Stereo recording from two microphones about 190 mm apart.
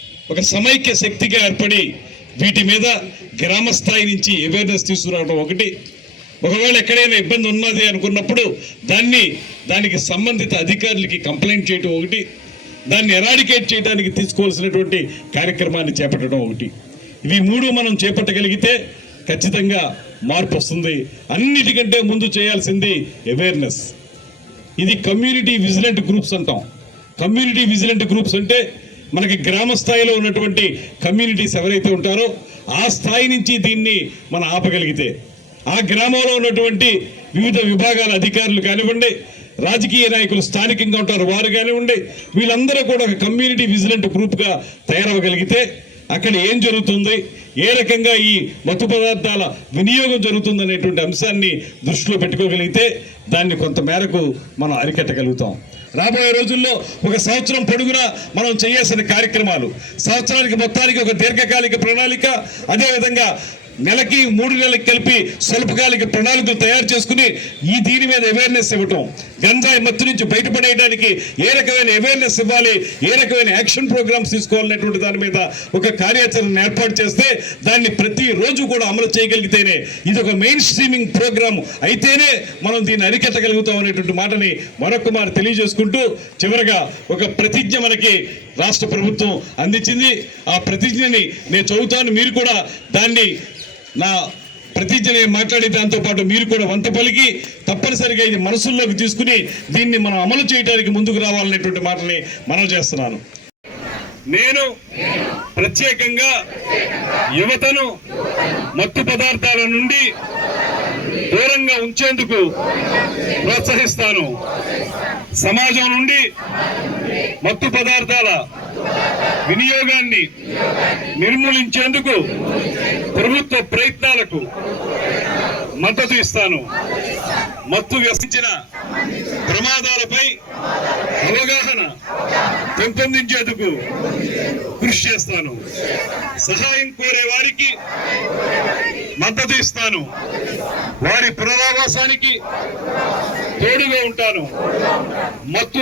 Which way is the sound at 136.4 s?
60° left (ahead or behind).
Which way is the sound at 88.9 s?
30° left (ahead or behind).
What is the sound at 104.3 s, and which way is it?
A man's voice, 30° right (ahead or behind).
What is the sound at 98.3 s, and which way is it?
A man's voice, 35° left (ahead or behind).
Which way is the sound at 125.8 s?
40° right (ahead or behind).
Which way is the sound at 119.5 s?
50° right (ahead or behind).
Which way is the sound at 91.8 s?
30° left (ahead or behind).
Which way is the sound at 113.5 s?
25° right (ahead or behind).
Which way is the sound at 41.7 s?
40° left (ahead or behind).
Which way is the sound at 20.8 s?
40° left (ahead or behind).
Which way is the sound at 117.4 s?
60° right (ahead or behind).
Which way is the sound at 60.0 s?
20° left (ahead or behind).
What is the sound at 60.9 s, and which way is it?
A man's voice, 35° left (ahead or behind).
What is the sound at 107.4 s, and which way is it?
A man's voice, 30° right (ahead or behind).